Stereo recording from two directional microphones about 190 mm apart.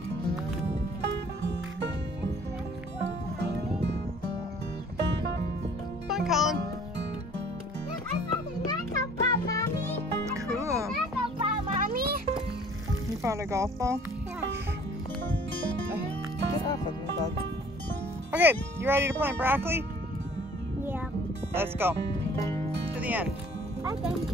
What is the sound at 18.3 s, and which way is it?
Speech, 10° right (ahead or behind).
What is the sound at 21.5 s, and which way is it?
Speech, 10° right (ahead or behind).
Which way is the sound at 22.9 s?
10° right (ahead or behind).